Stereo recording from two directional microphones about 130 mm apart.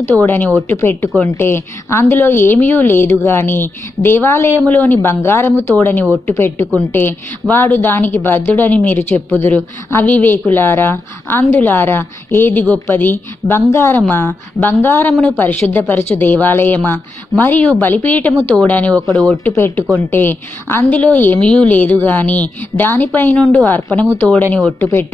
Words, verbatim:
తోడని ఒట్టు పెట్టుకుంటే అందులో ఏమీ లేదు గాని దేవాలయములోని బంగారము తోడని ఒట్టు పెట్టుకుంటే వాడు దానికి బద్ధుడని మీరు చెప్పుదురు. అవివేకులారా, అందులారా, ఏది గొప్పది? బంగారమా? బంగారమును పరిశుద్ధపరచు దేవాలయమా? మరియు బలిపీఠము తోడని ఒకడు ఒట్టు పెట్టుకుంటే అందులో ఏమీ లేదు గాని దానిపై నుండి అర్పణము తోడని ఒట్టు పెట్టు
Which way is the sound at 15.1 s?
Centre (ahead or behind).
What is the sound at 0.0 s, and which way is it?
A woman's voice, 15° left (ahead or behind).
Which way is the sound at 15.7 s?
15° left (ahead or behind).